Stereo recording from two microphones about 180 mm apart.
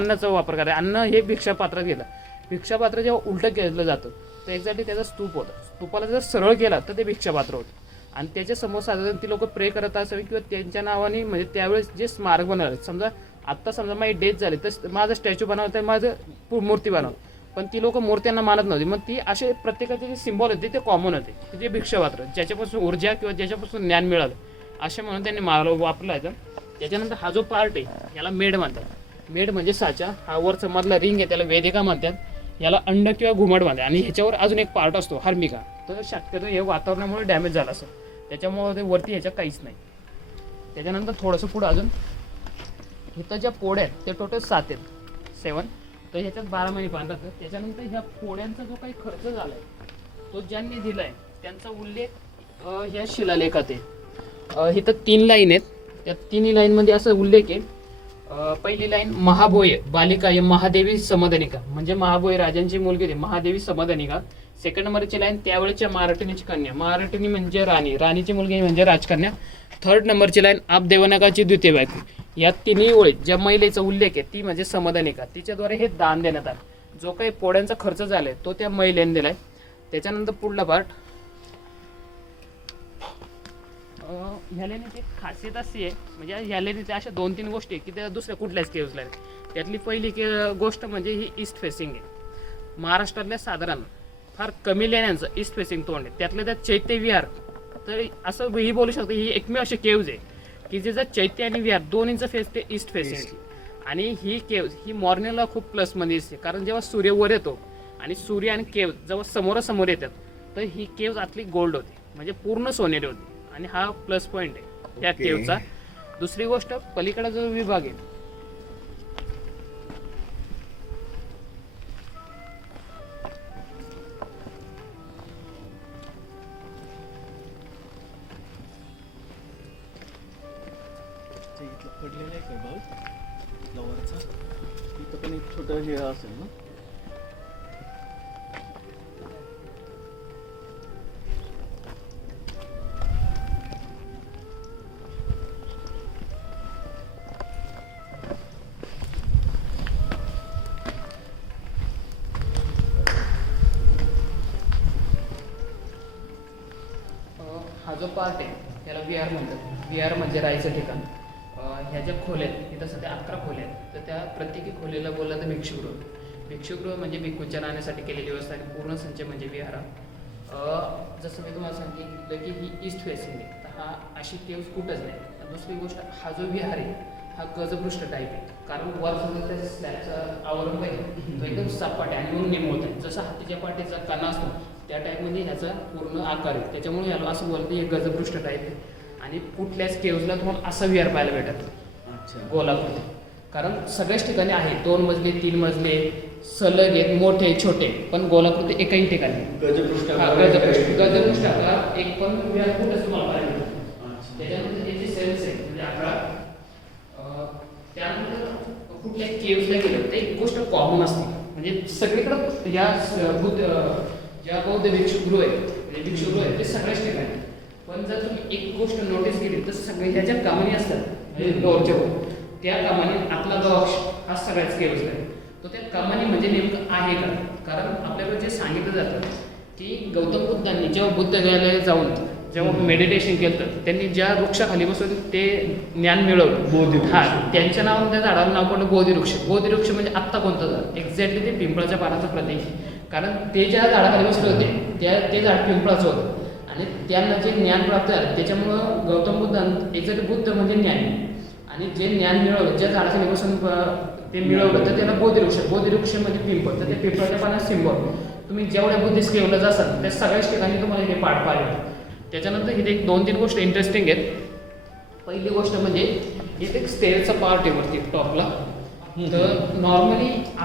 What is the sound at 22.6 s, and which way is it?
Speech, 5° right (ahead or behind).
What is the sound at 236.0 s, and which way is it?
A man's voice, 5° right (ahead or behind).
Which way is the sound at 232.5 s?
5° left (ahead or behind).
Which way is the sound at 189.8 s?
15° left (ahead or behind).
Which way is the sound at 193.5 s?
20° right (ahead or behind).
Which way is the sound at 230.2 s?
45° left (ahead or behind).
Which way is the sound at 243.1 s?
15° right (ahead or behind).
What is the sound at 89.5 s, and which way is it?
Speech, 10° left (ahead or behind).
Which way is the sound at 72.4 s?
30° left (ahead or behind).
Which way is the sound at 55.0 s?
30° left (ahead or behind).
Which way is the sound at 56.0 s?
35° left (ahead or behind).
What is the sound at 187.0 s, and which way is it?
A man's voice, 25° left (ahead or behind).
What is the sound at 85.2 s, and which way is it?
Speech, 5° left (ahead or behind).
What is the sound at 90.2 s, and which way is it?
Speech, 15° left (ahead or behind).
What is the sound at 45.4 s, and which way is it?
Speech, 10° right (ahead or behind).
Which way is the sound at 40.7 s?
15° right (ahead or behind).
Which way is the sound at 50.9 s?
5° left (ahead or behind).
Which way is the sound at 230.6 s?
30° left (ahead or behind).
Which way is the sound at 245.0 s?
25° right (ahead or behind).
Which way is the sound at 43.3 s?
20° right (ahead or behind).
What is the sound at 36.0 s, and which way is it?
A man's voice, 15° right (ahead or behind).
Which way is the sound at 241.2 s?
Centre (ahead or behind).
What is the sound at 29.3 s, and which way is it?
A man's voice, 20° right (ahead or behind).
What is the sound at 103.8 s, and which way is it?
Speech, 10° left (ahead or behind).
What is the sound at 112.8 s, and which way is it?
Speech, 10° left (ahead or behind).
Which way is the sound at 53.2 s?
10° left (ahead or behind).